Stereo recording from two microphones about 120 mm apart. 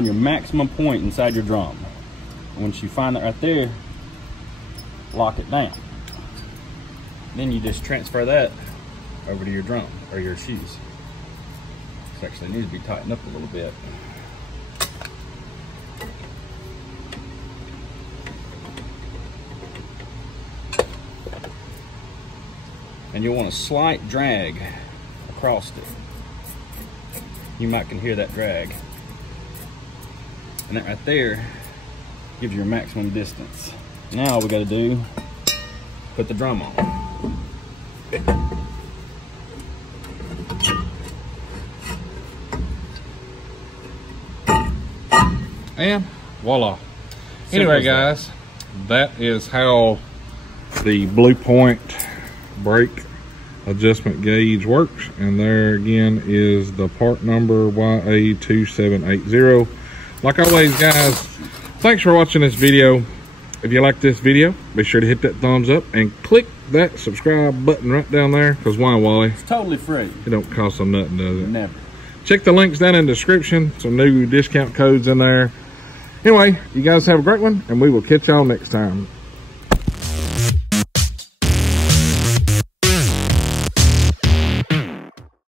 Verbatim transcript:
your maximum point inside your drum. Once you find that right there, lock it down. Then you just transfer that over to your drum or your shoes. This actually needs to be tightened up a little bit. And you'll want a slight drag across it. You might can hear that drag. And that right there gives you your maximum distance. Now all we gotta do, put the drum on. And voila. Anyway guys, that is how the Blue Point brake adjustment gauge works. And there again is the part number Y A two seven eight zero. Like always guys, thanks for watching this video. If you like this video, be sure to hit that thumbs up and click that subscribe button right down there. Because why, Wally? It's totally free. It don't cost them nothing, does it? Never. Check the links down in the description. Some new discount codes in there. Anyway, you guys have a great one, and we will catch y'all next time.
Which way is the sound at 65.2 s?
10° right (ahead or behind).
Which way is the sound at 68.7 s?
10° right (ahead or behind).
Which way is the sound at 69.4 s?
35° left (ahead or behind).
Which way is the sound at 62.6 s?
Centre (ahead or behind).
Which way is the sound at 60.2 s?
5° right (ahead or behind).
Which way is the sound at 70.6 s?
10° right (ahead or behind).